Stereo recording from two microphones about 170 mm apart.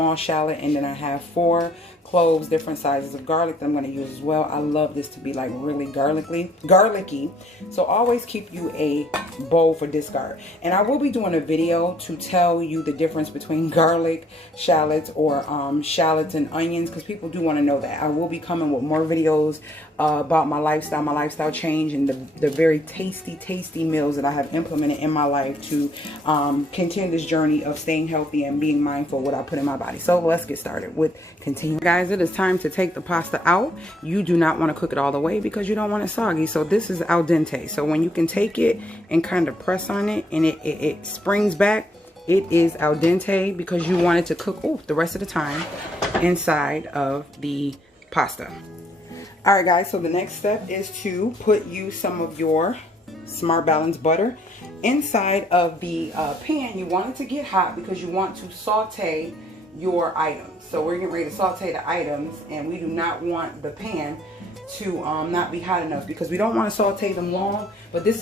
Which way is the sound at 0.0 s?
35° left (ahead or behind).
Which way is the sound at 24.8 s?
35° left (ahead or behind).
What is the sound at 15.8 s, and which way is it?
Speech, 35° left (ahead or behind).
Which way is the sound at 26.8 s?
40° left (ahead or behind).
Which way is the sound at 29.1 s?
30° left (ahead or behind).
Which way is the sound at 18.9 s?
15° left (ahead or behind).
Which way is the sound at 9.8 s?
45° left (ahead or behind).